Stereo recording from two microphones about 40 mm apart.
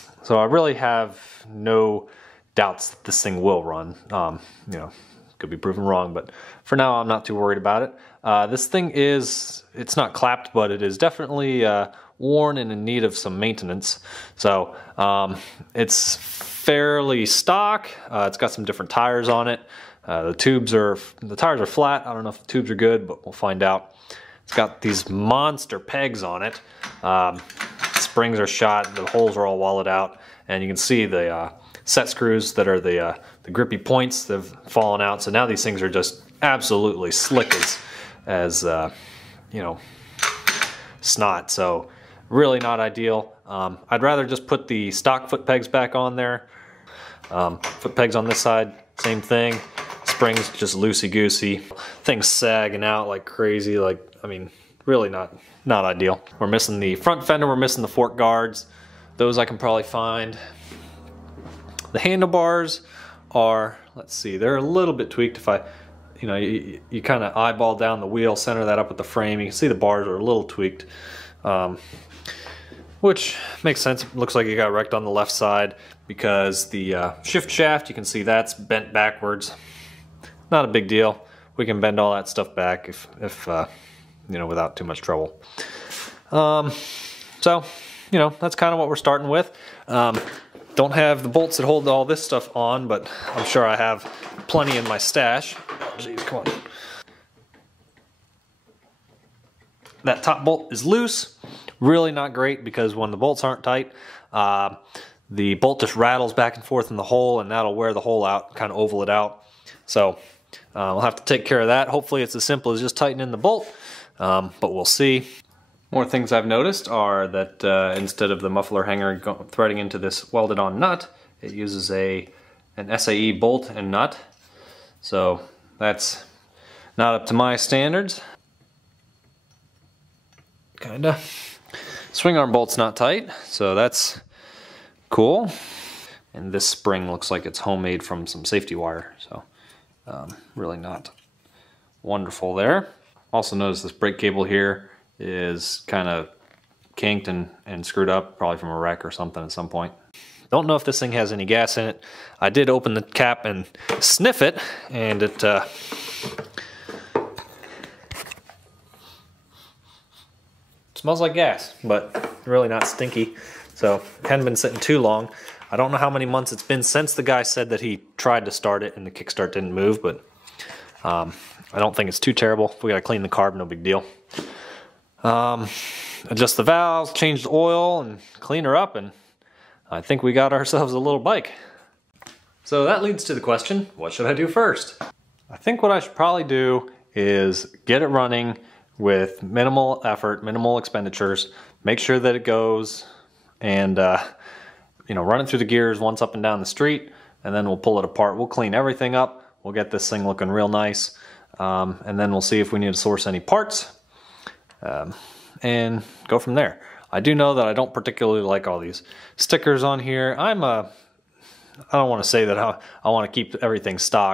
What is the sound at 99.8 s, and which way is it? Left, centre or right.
Speech, centre.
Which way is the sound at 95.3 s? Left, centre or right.
Centre.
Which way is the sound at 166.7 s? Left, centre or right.
Centre.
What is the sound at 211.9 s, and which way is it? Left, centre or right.
Speech, centre.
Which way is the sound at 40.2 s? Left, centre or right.
Centre.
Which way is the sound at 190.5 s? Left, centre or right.
Centre.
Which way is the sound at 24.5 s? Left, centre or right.
Centre.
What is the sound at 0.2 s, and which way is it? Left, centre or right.
Speech, left.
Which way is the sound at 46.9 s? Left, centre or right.
Centre.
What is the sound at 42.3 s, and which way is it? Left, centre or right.
Speech, centre.